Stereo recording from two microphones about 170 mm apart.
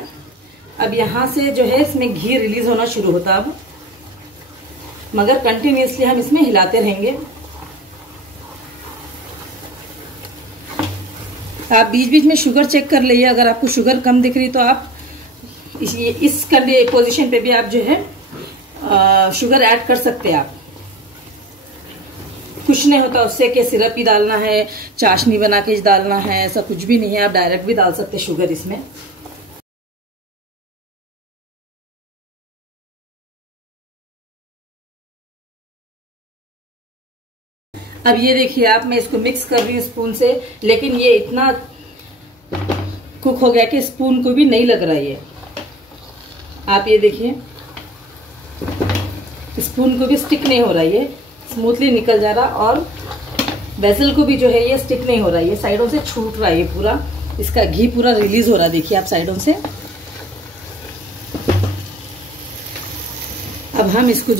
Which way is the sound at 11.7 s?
55° right (ahead or behind).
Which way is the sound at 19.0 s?
65° right (ahead or behind).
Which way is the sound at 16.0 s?
55° right (ahead or behind).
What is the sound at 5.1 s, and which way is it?
A woman's voice, 60° right (ahead or behind).